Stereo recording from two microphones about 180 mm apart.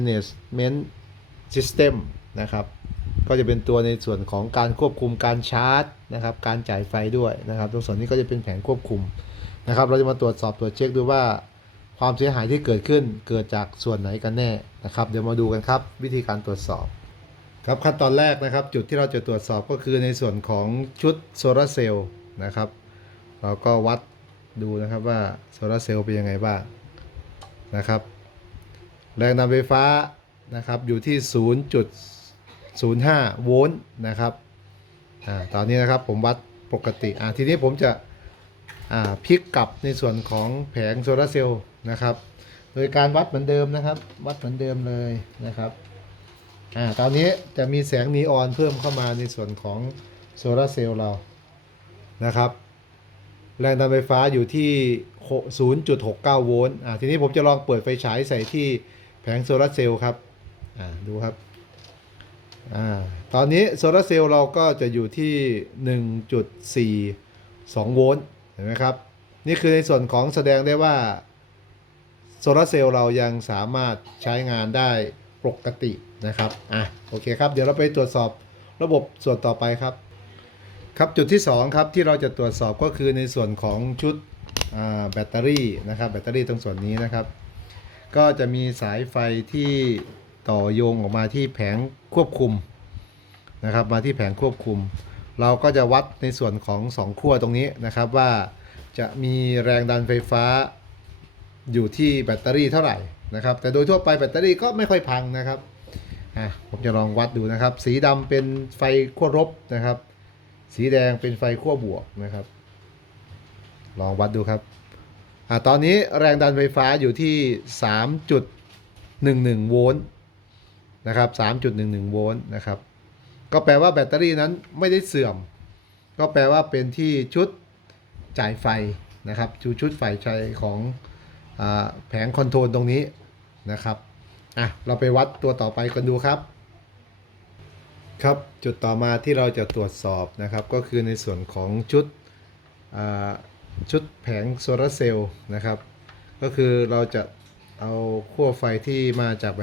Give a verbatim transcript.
management system นะครับก็จะเป็นตัวในส่วนของการควบคุมการชาร์จนะครับการจ่ายไฟด้วยนะครับตรงส่วนนี้ก็จะเป็นแผงควบคุมนะครับเราจะมาตรวจสอบตรวจเช็คดูว่าความเสียหายที่เกิดขึ้นเกิดจากส่วนไหนกันแน่นะครับเดี๋ยวมาดูกันครับวิธีการตรวจสอบครับขั้นตอนแรกนะครับจุดที่เราจะตรวจสอบก็คือในส่วนของชุดโซลาร์เซลล์นะครับเราก็วัดดูนะครับว่าโซลาร์เซลล์เป็นยังไงบ้างนะครับแรงดันไฟฟ้านะครับอยู่ที่ ศูนย์จุดศูนย์ห้า โวลต์นะครับอ่าตอนนี้นะครับผมวัดปกติอ่าทีนี้ผมจะอ่าพลิกกลับในส่วนของแผงโซลาร์เซลล์นะครับโดยการวัดเหมือนเดิมนะครับวัดเหมือนเดิมเลยนะครับอ่าตอนนี้จะมีแสงนีออนเพิ่มเข้ามาในส่วนของโซลาร์เซลล์เรานะครับแรงดันไฟฟ้าอยู่ที่ ศูนย์จุดหกเก้า โวลต์อ่าทีนี้ผมจะลองเปิดไฟฉายใส่ที่แผงโซลาร์เซลล์ครับอ่าดูครับอ่าตอนนี้โซลาร์เซลล์เราก็จะอยู่ที่ หนึ่งจุดสี่สอง โวลต์เห็นไหมครับนี่คือในส่วนของแสดงได้ว่าโซลาร์เซลล์เรายังสามารถใช้งานได้ปกตินะครับอ่ะโอเคครับเดี๋ยวเราไปตรวจสอบระบบส่วนต่อไปครับครับจุดที่สองครับที่เราจะตรวจสอบก็คือในส่วนของชุดแบตเตอรี่นะครับแบตเตอรี่ตรงส่วนนี้นะครับก็จะมีสายไฟที่ต่อโยงออกมาที่แผงควบคุมนะครับมาที่แผงควบคุมเราก็จะวัดในส่วนของสองขั้วตรงนี้นะครับว่าจะมีแรงดันไฟฟ้าอยู่ที่แบตเตอรี่เท่าไหร่นะครับแต่โดยทั่วไปแบตเตอรี่ก็ไม่ค่อยพังนะครับอ่ะผมจะลองวัดดูนะครับสีดำเป็นไฟขั้วลบนะครับสีแดงเป็นไฟขั้วบวกนะครับลองวัดดูครับอ่ะตอนนี้แรงดันไฟฟ้าอยู่ที่ สามจุดหนึ่งหนึ่ง โวลต์นะครับ สามจุดหนึ่งหนึ่ง โวลต์นะครับก็แปลว่าแบตเตอรี่นั้นไม่ได้เสื่อมก็แปลว่าเป็นที่ชุดจ่ายไฟนะครับชุดชุดไฟใช้ของอ่าแผงคอนโทรลตรงนี้นะครับอ่ะเราไปวัดตัวต่อไปกันดูครับครับจุดต่อมาที่เราจะตรวจสอบนะครับก็คือในส่วนของชุดอ่าชุดแผงโซลาร์เซลล์นะครับก็คือเราจะเอาขั้วไฟที่มาจาก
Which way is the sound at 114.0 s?
60° left (ahead or behind).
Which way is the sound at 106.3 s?
65° left (ahead or behind).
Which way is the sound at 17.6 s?
40° left (ahead or behind).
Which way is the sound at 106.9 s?
65° left (ahead or behind).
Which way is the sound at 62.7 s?
45° left (ahead or behind).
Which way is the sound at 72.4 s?
45° left (ahead or behind).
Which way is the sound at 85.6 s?
45° left (ahead or behind).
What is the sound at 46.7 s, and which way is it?
Speech, 60° left (ahead or behind).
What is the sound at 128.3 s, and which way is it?
Speech, 65° left (ahead or behind).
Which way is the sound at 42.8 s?
55° left (ahead or behind).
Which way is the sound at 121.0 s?
65° left (ahead or behind).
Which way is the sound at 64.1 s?
45° left (ahead or behind).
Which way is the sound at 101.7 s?
60° left (ahead or behind).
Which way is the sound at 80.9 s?
60° left (ahead or behind).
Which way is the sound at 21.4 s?
60° left (ahead or behind).